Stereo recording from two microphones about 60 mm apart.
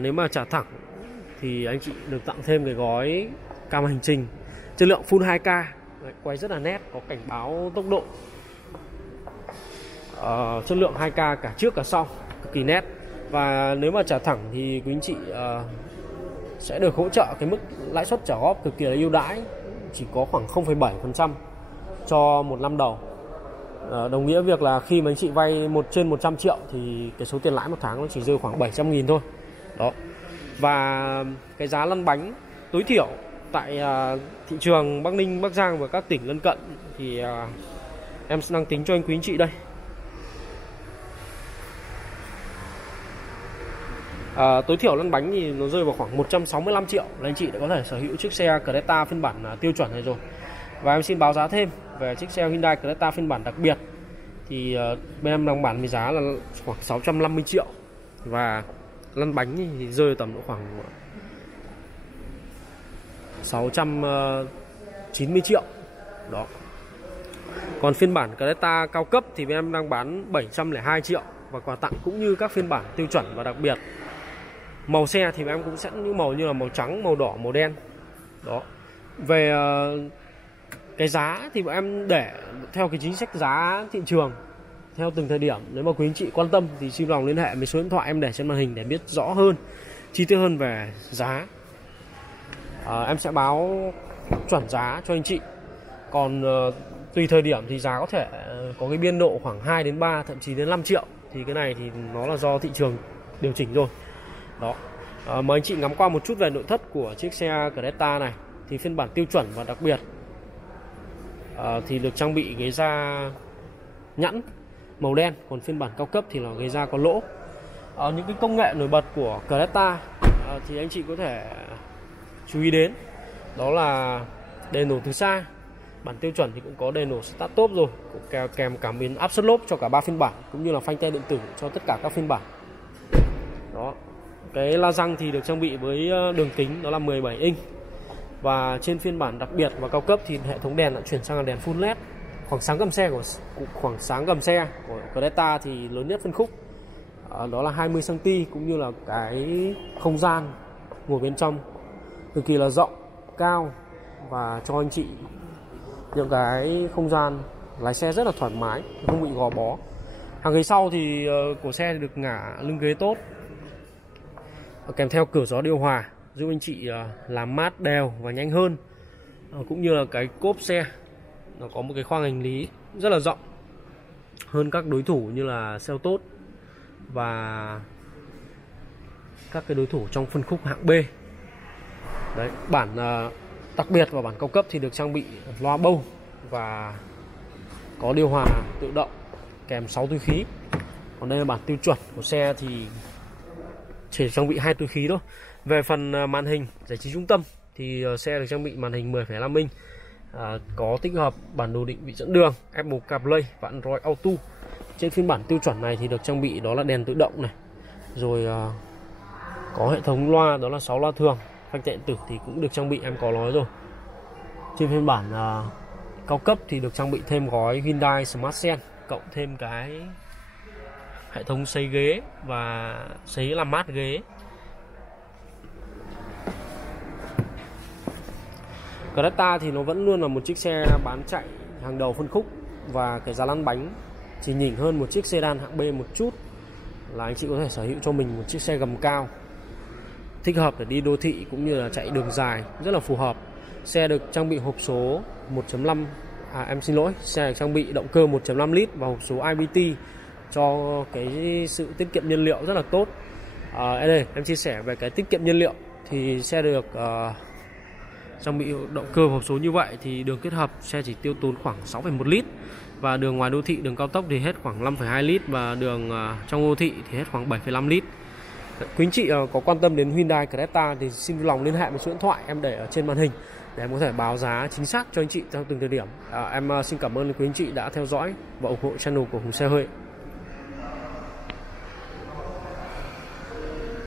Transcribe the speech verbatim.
Nếu mà trả thẳng thì anh chị được tặng thêm cái gói cam hành trình chất lượng Full hai K. Đấy, quay rất là nét, có cảnh báo tốc độ, uh, chất lượng hai K cả trước cả sau, cực kỳ nét. Và nếu mà trả thẳng thì quý anh chị uh, sẽ được hỗ trợ cái mức lãi suất trả góp cực kỳ là ưu đãi, chỉ có khoảng không phẩy bảy phần trăm cho một năm đầu. uh, Đồng nghĩa việc là khi mà anh chị vay một trên một trăm triệu thì cái số tiền lãi một tháng nó chỉ rơi khoảng bảy trăm nghìn thôi. Đó. Và cái giá lăn bánh tối thiểu tại uh, thị trường Bắc Ninh, Bắc Giang và các tỉnh lân cận thì uh, em đang tính cho anh quý anh chị đây. uh, Tối thiểu lăn bánh thì nó rơi vào khoảng một trăm sáu mươi lăm triệu là anh chị đã có thể sở hữu chiếc xe Creta phiên bản uh, tiêu chuẩn này rồi. Và em xin báo giá thêm về chiếc xe Hyundai Creta phiên bản đặc biệt thì uh, bên em đang bán với giá là khoảng sáu trăm năm mươi triệu. Và lăn bánh thì rơi tầm khoảng sáu trăm chín mươi triệu. Đó. Còn phiên bản Creta cao cấp thì bên em đang bán bảy trăm lẻ hai triệu. Và quà tặng cũng như các phiên bản tiêu chuẩn và đặc biệt. Màu xe thì em cũng sẽ những màu như là màu trắng, màu đỏ, màu đen. Đó. Về uh, cái giá thì bọn em để theo cái chính sách giá thị trường theo từng thời điểm. Nếu mà quý anh chị quan tâm thì xin lòng liên hệ với số điện thoại em để trên màn hình để biết rõ hơn, chi tiết hơn về giá. à, Em sẽ báo chuẩn giá cho anh chị. Còn uh, tùy thời điểm thì giá có thể có cái biên độ khoảng hai đến ba, thậm chí đến năm triệu. Thì cái này thì nó là do thị trường điều chỉnh rồi. Đó. à, Mời anh chị ngắm qua một chút về nội thất của chiếc xe Creta này. Thì phiên bản tiêu chuẩn và đặc biệt à, thì được trang bị ghế da nhẵn màu đen. Còn phiên bản cao cấp thì là ghế da có lỗ. à, Những cái công nghệ nổi bật của Creta à, thì anh chị có thể chú ý đến. Đó là đèn nổ từ xa. Bản tiêu chuẩn thì cũng có đèn nổ start top rồi, cũng kèm cảm biến áp suất lốp cho cả ba phiên bản, cũng như là phanh tay điện tử cho tất cả các phiên bản. Đó. Cái la răng thì được trang bị với đường kính đó là mười bảy inch. Và trên phiên bản đặc biệt và cao cấp thì hệ thống đèn đã chuyển sang là đèn full led. Khoảng sáng gầm xe của khoảng sáng gầm xe của Creta thì lớn nhất phân khúc, à, đó là hai mươi xăng ti mét, cũng như là cái không gian ngồi bên trong cực kỳ là rộng, cao và cho anh chị những cái không gian lái xe rất là thoải mái, không bị gò bó. Hàng ghế sau thì uh, của xe thì được ngả lưng ghế tốt, kèm theo cửa gió điều hòa giúp anh chị uh, làm mát đều và nhanh hơn. uh, Cũng như là cái cốp xe nó có một cái khoang hành lý rất là rộng hơn các đối thủ như là Seltos và các cái đối thủ trong phân khúc hạng B. Đấy, bản uh, đặc biệt và bản cao cấp thì được trang bị loa bâu và có điều hòa tự động kèm sáu túi khí. Còn đây là bản tiêu chuẩn của xe thì chỉ trang bị hai túi khí thôi. Về phần uh, màn hình giải trí trung tâm thì uh, xe được trang bị màn hình mười phẩy năm inch, À, có tích hợp bản đồ định vị dẫn đường, Apple CarPlay và Android Auto. Trên phiên bản tiêu chuẩn này thì được trang bị đó là đèn tự động này, rồi uh, có hệ thống loa đó là sáu loa thường. Phanh tay điện tử thì cũng được trang bị, em có nói rồi. Trên phiên bản uh, cao cấp thì được trang bị thêm gói Hyundai Smart Sense, cộng thêm cái hệ thống sấy ghế và sấy làm mát ghế. Creta thì nó vẫn luôn là một chiếc xe bán chạy hàng đầu phân khúc, và cái giá lăn bánh chỉ nhỉnh hơn một chiếc sedan hạng B một chút, là anh chị có thể sở hữu cho mình một chiếc xe gầm cao thích hợp để đi đô thị cũng như là chạy đường dài, rất là phù hợp. Xe được trang bị hộp số một chấm năm, à em xin lỗi, xe được trang bị động cơ một chấm năm lít và hộp số i bê tê cho cái sự tiết kiệm nhiên liệu rất là tốt. À, đây em chia sẻ về cái tiết kiệm nhiên liệu thì xe được uh, trang bị động cơ hộp số như vậy thì đường kết hợp xe chỉ tiêu tốn khoảng sáu phẩy một lít, và đường ngoài đô thị, đường cao tốc thì hết khoảng năm phẩy hai lít, và đường uh, trong đô thị thì hết khoảng bảy phẩy năm lít. Quý anh chị uh, có quan tâm đến Hyundai Creta thì xin vui lòng liên hệ với số điện thoại em để ở trên màn hình để em có thể báo giá chính xác cho anh chị theo từng thời điểm. À, em uh, xin cảm ơn quý anh chị đã theo dõi và ủng hộ channel của Hùng Xe Huệ.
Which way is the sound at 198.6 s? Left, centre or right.
Left.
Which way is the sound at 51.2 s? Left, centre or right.
Left.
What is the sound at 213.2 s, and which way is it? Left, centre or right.
A man's voice, left.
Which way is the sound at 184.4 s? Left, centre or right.
Left.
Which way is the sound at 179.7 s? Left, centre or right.
Left.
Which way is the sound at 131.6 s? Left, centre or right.
Left.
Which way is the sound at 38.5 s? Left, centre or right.
Left.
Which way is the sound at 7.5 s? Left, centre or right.
Left.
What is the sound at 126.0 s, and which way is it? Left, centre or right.
Speech, left.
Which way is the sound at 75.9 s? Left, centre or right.
Left.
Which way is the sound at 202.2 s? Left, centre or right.
Left.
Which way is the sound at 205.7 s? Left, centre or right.
Left.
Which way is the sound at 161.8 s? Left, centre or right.
Left.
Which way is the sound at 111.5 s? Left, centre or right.
Left.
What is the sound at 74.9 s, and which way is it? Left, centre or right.
A man's voice, left.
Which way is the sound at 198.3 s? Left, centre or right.
Left.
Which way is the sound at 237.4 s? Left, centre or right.
Left.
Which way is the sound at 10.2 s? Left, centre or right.
Left.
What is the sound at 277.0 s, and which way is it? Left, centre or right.
A man's voice, left.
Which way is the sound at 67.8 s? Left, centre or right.
Left.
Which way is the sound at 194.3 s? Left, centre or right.
Left.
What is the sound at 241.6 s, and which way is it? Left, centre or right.
Speech, left.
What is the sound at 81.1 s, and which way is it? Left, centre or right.
Speech, left.